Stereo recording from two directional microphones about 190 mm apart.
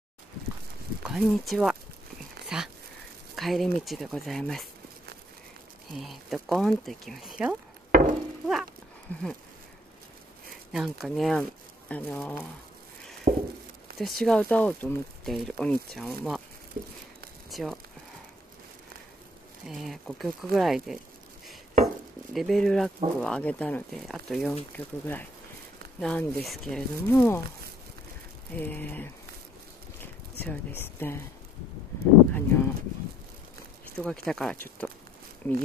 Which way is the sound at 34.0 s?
5° left (ahead or behind).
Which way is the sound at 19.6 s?
Centre (ahead or behind).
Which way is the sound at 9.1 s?
10° left (ahead or behind).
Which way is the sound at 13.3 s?
35° right (ahead or behind).